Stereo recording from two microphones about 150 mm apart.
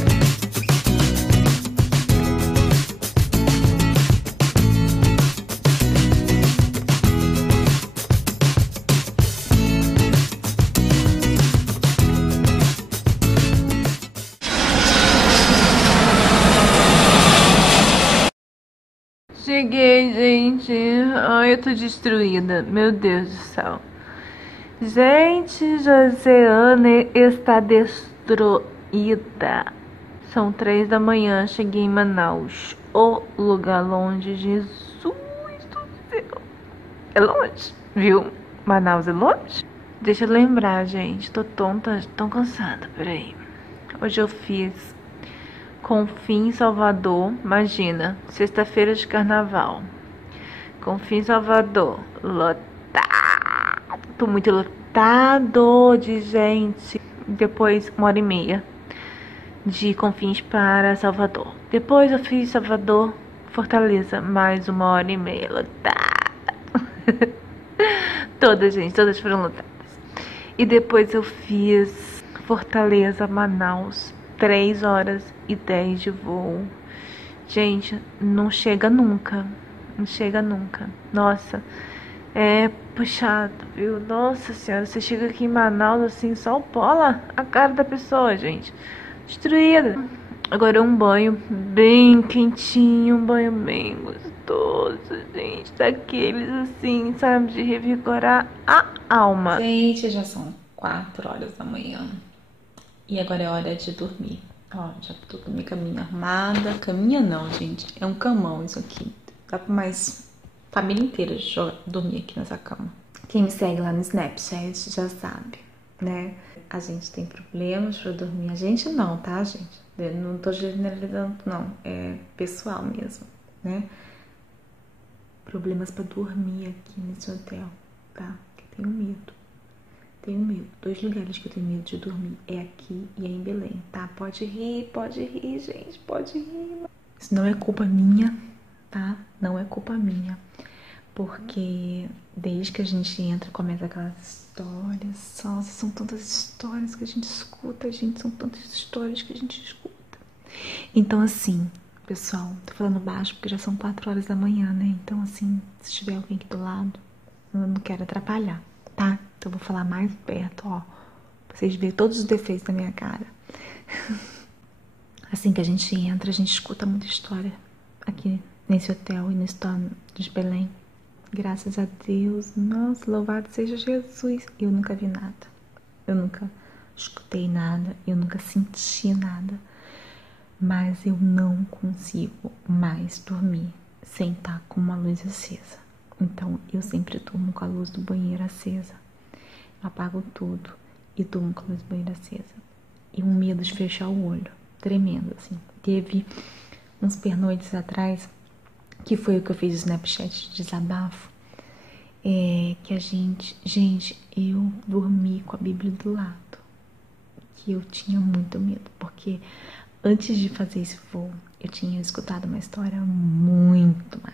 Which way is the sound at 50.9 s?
10° right (ahead or behind).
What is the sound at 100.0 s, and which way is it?
Speech, 30° right (ahead or behind).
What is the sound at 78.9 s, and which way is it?
Speech, centre (ahead or behind).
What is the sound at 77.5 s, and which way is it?
Speech, 15° right (ahead or behind).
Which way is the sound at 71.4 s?
15° right (ahead or behind).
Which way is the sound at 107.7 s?
10° right (ahead or behind).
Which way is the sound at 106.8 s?
30° left (ahead or behind).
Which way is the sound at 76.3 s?
5° left (ahead or behind).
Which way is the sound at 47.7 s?
15° right (ahead or behind).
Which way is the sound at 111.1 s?
10° right (ahead or behind).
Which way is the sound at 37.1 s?
10° right (ahead or behind).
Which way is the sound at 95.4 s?
15° right (ahead or behind).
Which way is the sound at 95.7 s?
15° right (ahead or behind).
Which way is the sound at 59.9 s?
15° right (ahead or behind).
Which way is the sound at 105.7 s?
10° right (ahead or behind).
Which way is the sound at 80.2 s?
10° right (ahead or behind).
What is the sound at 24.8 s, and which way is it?
A woman's voice, 10° right (ahead or behind).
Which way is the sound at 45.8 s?
10° right (ahead or behind).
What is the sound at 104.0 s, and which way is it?
Speech, 40° right (ahead or behind).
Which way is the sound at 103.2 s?
20° right (ahead or behind).